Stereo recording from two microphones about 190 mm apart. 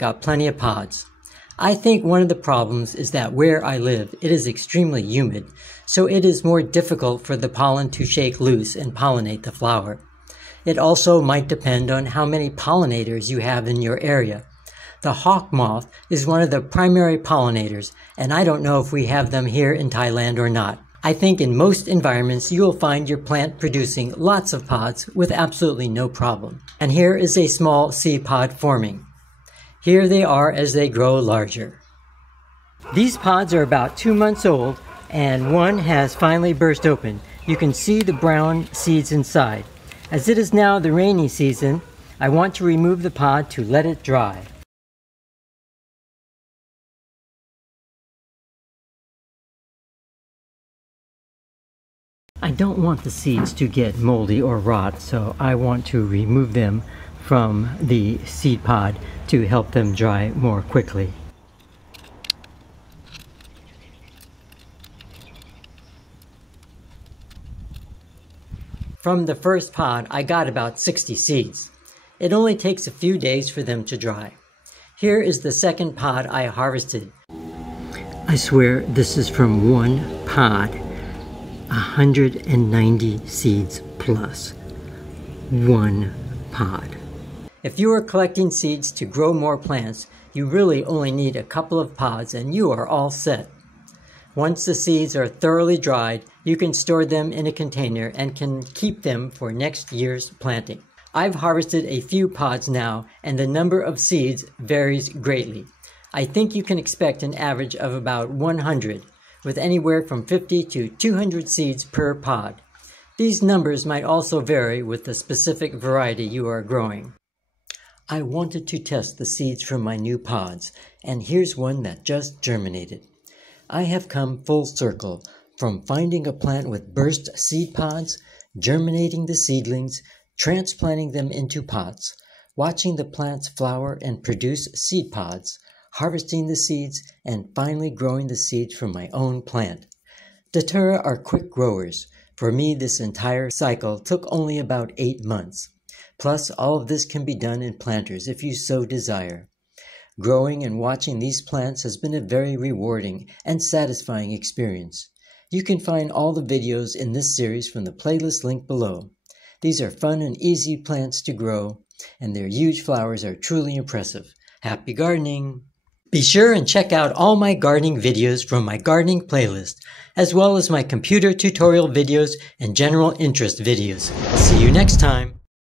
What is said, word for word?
got plenty of pods. I think one of the problems is that where I live, it is extremely humid, so it is more difficult for the pollen to shake loose and pollinate the flower. It also might depend on how many pollinators you have in your area. The hawk moth is one of the primary pollinators, and I don't know if we have them here in Thailand or not. I think in most environments you will find your plant producing lots of pods with absolutely no problem. And here is a small seed pod forming. Here they are as they grow larger. These pods are about two months old, and one has finally burst open. You can see the brown seeds inside. As it is now the rainy season, I want to remove the pod to let it dry. I don't want the seeds to get moldy or rot, so I want to remove them from the seed pod to help them dry more quickly. From the first pod, I got about sixty seeds. It only takes a few days for them to dry. Here is the second pod I harvested. I swear this is from one pod. one hundred ninety seeds plus one pod. If you are collecting seeds to grow more plants, you really only need a couple of pods and you are all set. Once the seeds are thoroughly dried, you can store them in a container and can keep them for next year's planting. I've harvested a few pods now, and the number of seeds varies greatly. I think you can expect an average of about one hundred, with anywhere from fifty to two hundred seeds per pod. These numbers might also vary with the specific variety you are growing. I wanted to test the seeds from my new pods, and here's one that just germinated. I have come full circle from finding a plant with burst seed pods, germinating the seedlings, transplanting them into pots, watching the plants flower and produce seed pods, harvesting the seeds, and finally growing the seeds from my own plant. Datura are quick growers. For me, this entire cycle took only about eight months. Plus, all of this can be done in planters if you so desire. Growing and watching these plants has been a very rewarding and satisfying experience. You can find all the videos in this series from the playlist link below. These are fun and easy plants to grow, and their huge flowers are truly impressive. Happy gardening! Be sure and check out all my gardening videos from my gardening playlist, as well as my computer tutorial videos and general interest videos. See you next time!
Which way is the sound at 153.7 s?
20° right (ahead or behind).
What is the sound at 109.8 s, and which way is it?
Speech, 10° right (ahead or behind).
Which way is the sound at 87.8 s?
10° right (ahead or behind).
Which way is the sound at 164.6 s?
Centre (ahead or behind).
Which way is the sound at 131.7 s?
20° right (ahead or behind).